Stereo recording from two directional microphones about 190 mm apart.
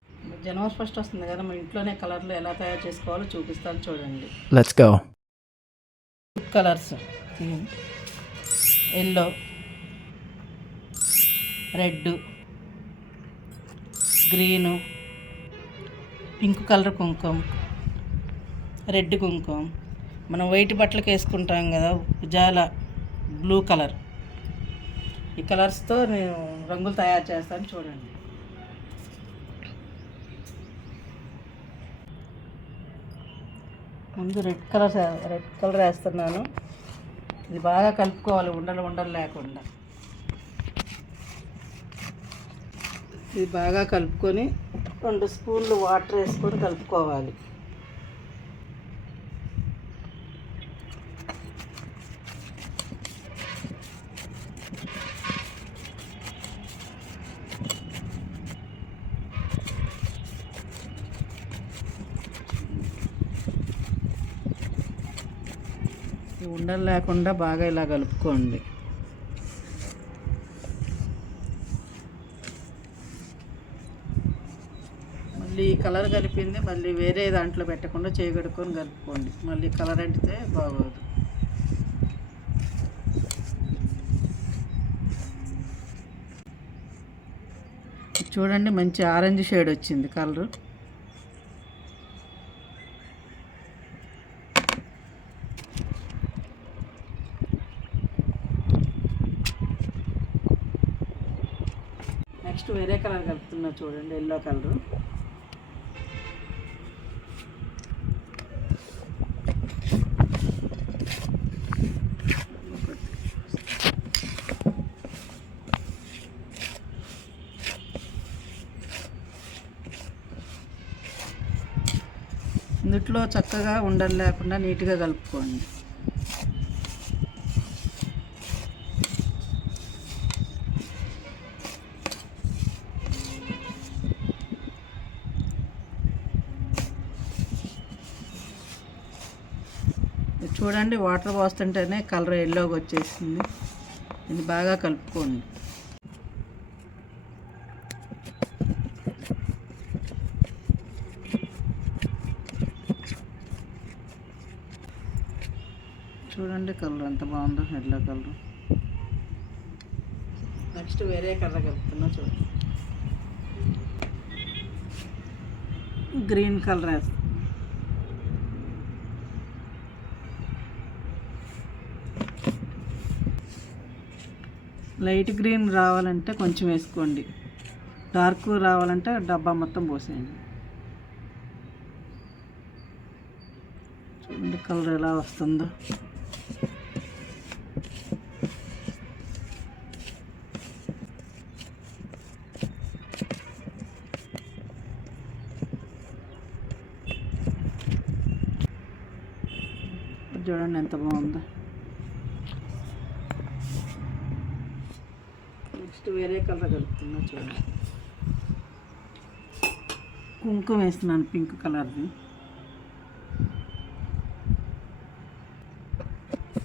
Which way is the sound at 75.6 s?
Centre (ahead or behind).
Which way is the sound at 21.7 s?
40° left (ahead or behind).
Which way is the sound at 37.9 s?
5° left (ahead or behind).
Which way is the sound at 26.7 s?
20° left (ahead or behind).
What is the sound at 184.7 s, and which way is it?
Speech, 5° left (ahead or behind).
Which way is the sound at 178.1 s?
5° left (ahead or behind).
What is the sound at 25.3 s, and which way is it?
Speech, 40° left (ahead or behind).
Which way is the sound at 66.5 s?
10° right (ahead or behind).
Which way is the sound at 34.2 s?
15° left (ahead or behind).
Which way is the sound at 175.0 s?
5° left (ahead or behind).